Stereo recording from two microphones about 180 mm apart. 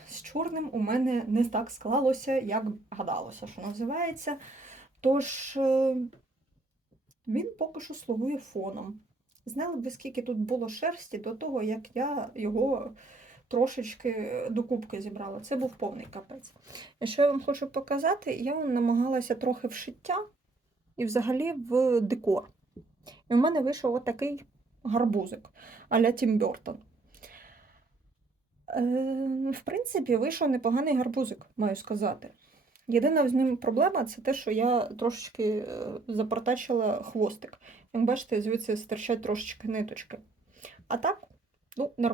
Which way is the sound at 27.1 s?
50° right (ahead or behind).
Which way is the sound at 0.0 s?
45° right (ahead or behind).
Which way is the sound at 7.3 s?
45° right (ahead or behind).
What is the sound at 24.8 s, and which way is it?
Speech, 40° right (ahead or behind).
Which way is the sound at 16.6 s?
25° right (ahead or behind).